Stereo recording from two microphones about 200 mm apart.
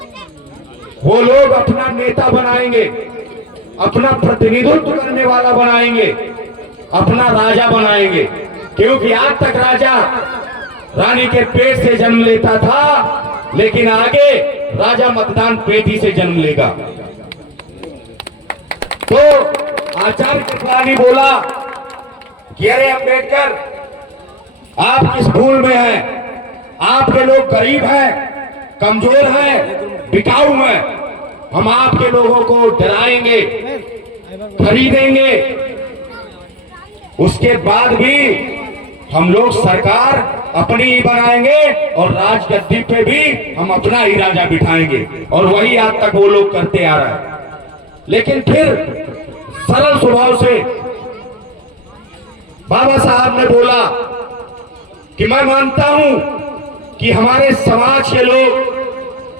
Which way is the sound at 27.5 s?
35° right (ahead or behind).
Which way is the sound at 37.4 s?
35° right (ahead or behind).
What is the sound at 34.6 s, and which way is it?
A man's voice, 30° right (ahead or behind).